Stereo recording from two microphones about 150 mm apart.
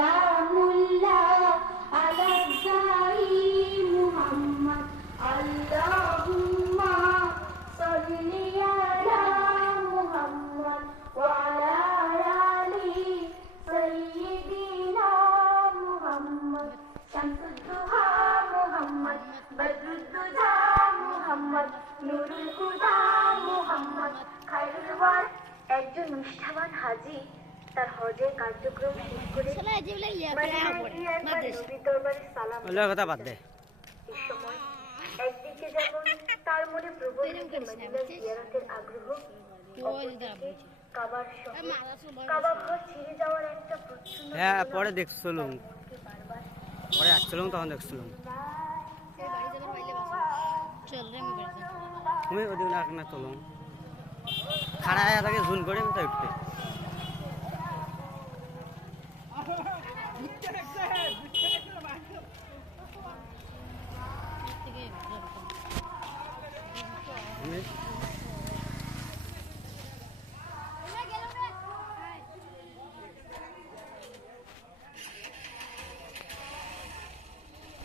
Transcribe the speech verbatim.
একজন নিষ্ঠাবান হাজি তার হজের কার্যক্রম শেষ করে একদিকে যেমন তার মনে প্রবল মদিনা জিয়ারতের আগ্রহ, কাবার কাবা ঘর ছেড়ে যাওয়ার একটা প্রচন্ড হ্যাঁ পরে দেখছিলাম পরে আসছিলাম তখন দেখছিলাম তুমি ওদিকে না না চলুন খাড়া থাকে ঝুল করে তাই উঠতে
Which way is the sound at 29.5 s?
45° right (ahead or behind).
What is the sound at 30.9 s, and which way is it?
A woman's voice, 10° right (ahead or behind).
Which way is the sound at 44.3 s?
5° right (ahead or behind).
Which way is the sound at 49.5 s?
60° right (ahead or behind).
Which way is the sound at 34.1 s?
90° right.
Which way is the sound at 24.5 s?
20° right (ahead or behind).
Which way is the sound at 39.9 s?
50° right (ahead or behind).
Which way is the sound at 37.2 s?
60° right (ahead or behind).